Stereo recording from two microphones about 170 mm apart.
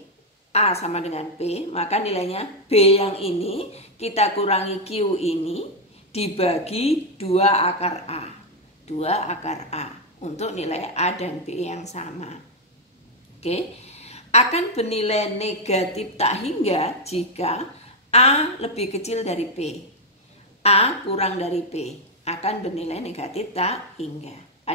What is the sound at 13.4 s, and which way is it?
A woman's voice, 40° left (ahead or behind).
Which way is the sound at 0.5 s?
40° left (ahead or behind).